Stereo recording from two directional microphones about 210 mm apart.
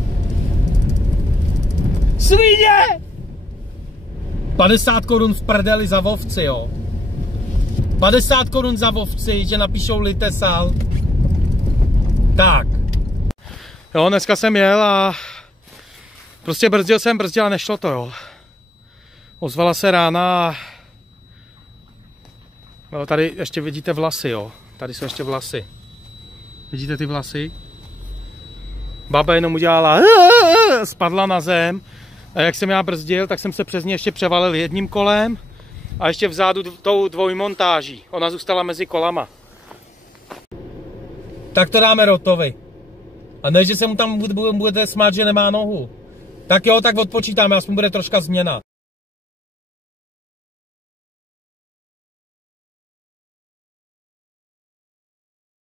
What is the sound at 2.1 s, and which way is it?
Speech, 30° left (ahead or behind).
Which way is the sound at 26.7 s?
Centre (ahead or behind).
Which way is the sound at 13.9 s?
Centre (ahead or behind).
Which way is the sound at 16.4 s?
Centre (ahead or behind).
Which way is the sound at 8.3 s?
15° left (ahead or behind).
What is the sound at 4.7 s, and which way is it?
Speech, 20° left (ahead or behind).